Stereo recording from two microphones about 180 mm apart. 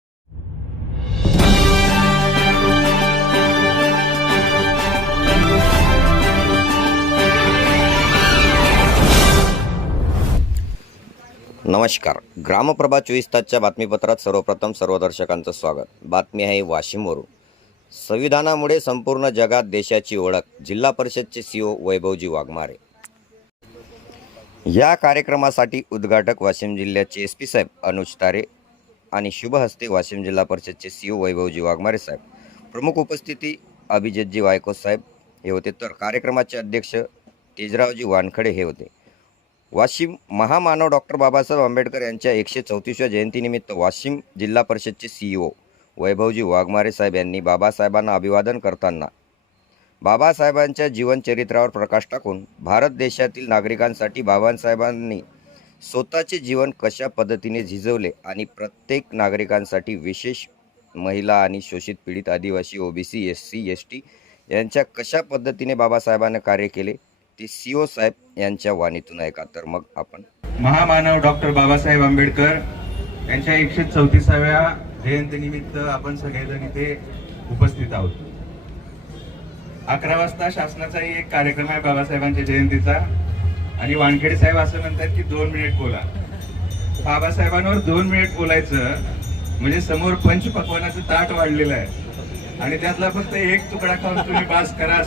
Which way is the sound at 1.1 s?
Centre (ahead or behind).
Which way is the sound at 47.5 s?
60° left (ahead or behind).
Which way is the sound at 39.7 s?
55° left (ahead or behind).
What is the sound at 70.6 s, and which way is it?
A man's voice, 45° right (ahead or behind).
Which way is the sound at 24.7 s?
50° left (ahead or behind).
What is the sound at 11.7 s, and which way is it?
Speech, 45° left (ahead or behind).